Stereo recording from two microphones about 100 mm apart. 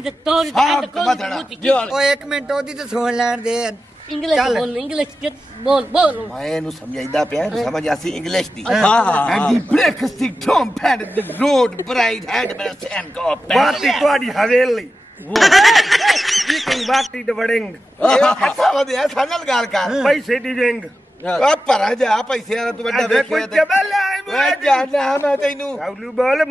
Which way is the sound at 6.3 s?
5° left (ahead or behind).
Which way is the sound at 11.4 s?
5° left (ahead or behind).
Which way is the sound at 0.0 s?
5° right (ahead or behind).